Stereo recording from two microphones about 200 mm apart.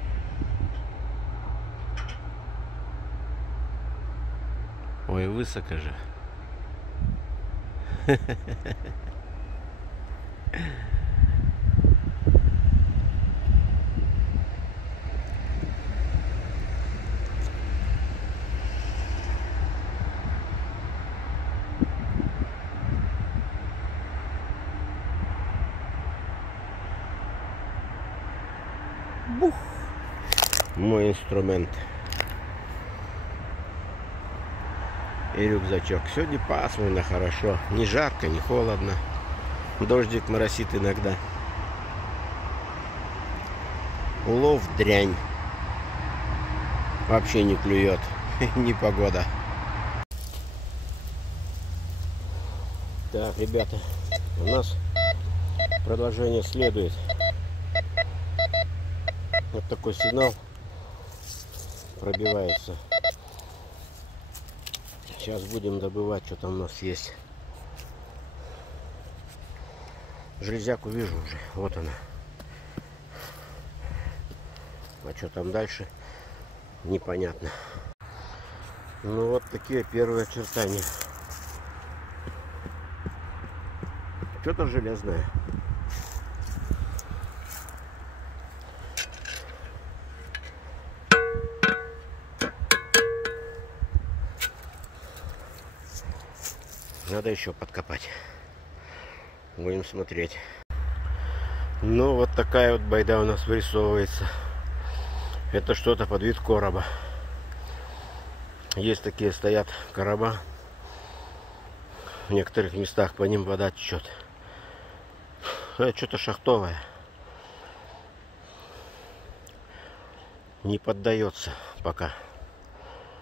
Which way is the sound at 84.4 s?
10° right (ahead or behind).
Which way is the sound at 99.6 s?
5° right (ahead or behind).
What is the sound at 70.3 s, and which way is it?
Speech, centre (ahead or behind).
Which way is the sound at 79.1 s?
15° right (ahead or behind).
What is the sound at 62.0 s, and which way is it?
Speech, 25° left (ahead or behind).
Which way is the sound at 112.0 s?
5° right (ahead or behind).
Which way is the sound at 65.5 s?
25° left (ahead or behind).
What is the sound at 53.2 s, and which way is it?
Vehicle, 30° left (ahead or behind).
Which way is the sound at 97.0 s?
5° right (ahead or behind).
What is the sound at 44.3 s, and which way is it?
Speech, centre (ahead or behind).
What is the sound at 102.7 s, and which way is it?
Speech, 5° right (ahead or behind).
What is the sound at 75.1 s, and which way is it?
Speech, centre (ahead or behind).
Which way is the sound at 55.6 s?
35° left (ahead or behind).